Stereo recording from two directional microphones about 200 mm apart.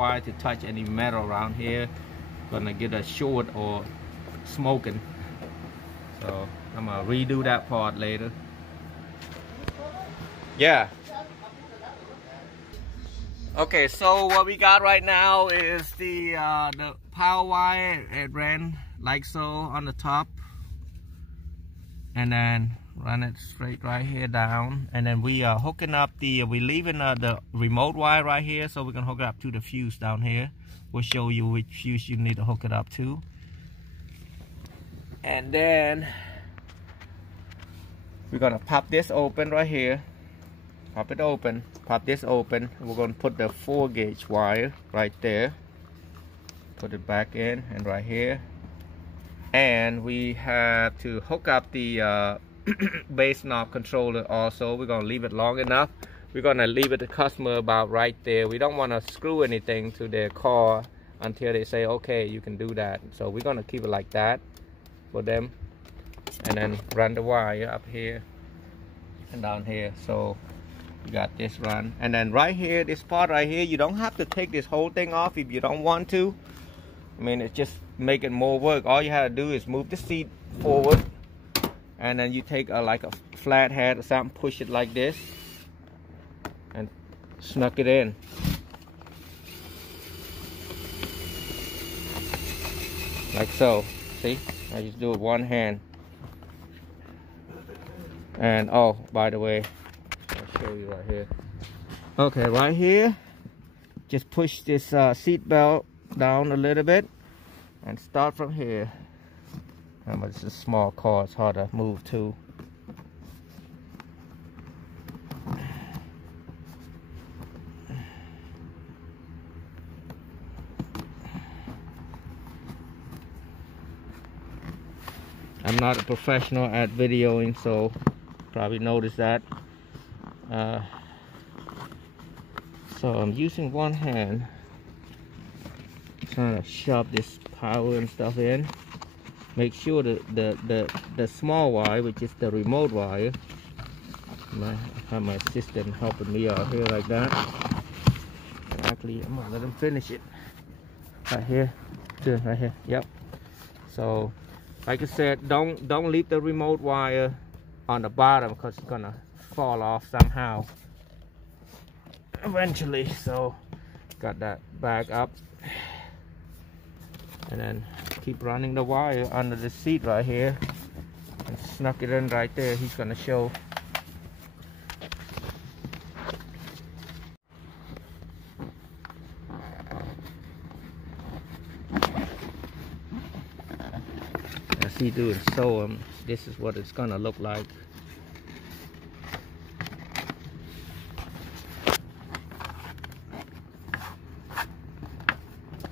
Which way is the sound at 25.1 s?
30° left (ahead or behind).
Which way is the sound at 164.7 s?
10° left (ahead or behind).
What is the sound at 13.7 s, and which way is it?
Speech, 20° left (ahead or behind).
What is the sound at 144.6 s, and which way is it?
Speech, 35° left (ahead or behind).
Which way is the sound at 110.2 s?
15° left (ahead or behind).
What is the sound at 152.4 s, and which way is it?
Speech, 15° left (ahead or behind).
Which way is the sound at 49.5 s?
5° left (ahead or behind).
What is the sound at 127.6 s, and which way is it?
Speech, 20° left (ahead or behind).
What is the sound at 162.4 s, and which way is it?
Speech, 10° left (ahead or behind).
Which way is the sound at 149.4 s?
15° left (ahead or behind).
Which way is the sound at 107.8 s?
10° left (ahead or behind).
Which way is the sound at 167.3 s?
15° left (ahead or behind).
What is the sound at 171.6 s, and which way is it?
Speech, 10° left (ahead or behind).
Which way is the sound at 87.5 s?
Centre (ahead or behind).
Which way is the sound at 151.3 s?
15° left (ahead or behind).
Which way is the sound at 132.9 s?
30° left (ahead or behind).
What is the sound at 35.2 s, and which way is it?
Speech, 30° left (ahead or behind).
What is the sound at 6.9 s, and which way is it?
Speech, 5° left (ahead or behind).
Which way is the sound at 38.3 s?
15° left (ahead or behind).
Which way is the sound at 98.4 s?
10° left (ahead or behind).